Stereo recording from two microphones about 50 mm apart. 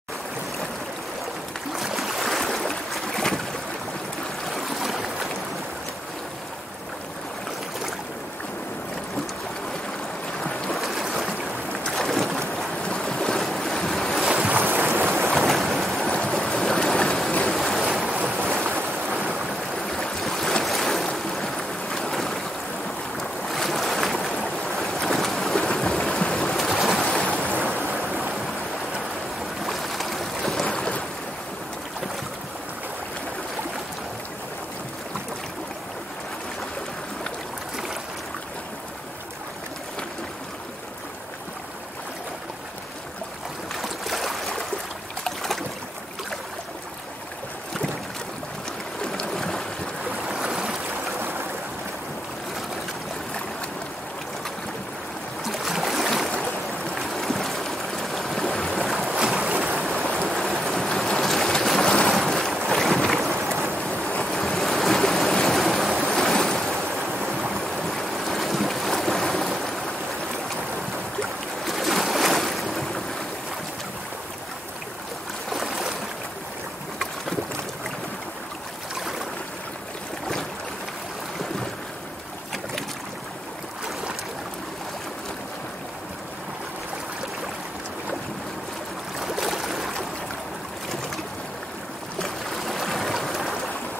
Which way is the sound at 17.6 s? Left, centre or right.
Centre.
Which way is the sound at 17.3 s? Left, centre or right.
Left.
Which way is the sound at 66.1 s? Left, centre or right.
Centre.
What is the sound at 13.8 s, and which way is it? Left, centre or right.
Waves, centre.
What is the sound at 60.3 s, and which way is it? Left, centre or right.
Boat, centre.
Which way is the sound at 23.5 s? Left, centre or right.
Centre.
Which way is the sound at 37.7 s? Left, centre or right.
Centre.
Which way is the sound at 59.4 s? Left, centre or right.
Right.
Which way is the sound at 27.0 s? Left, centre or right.
Centre.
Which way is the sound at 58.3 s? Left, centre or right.
Centre.